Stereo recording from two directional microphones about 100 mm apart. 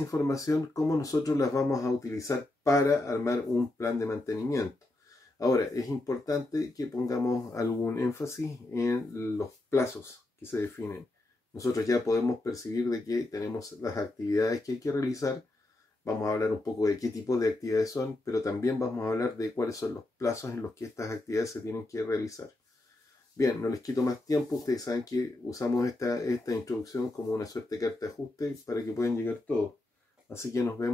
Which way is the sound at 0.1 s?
35° left (ahead or behind).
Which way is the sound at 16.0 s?
30° left (ahead or behind).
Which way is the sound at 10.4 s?
25° left (ahead or behind).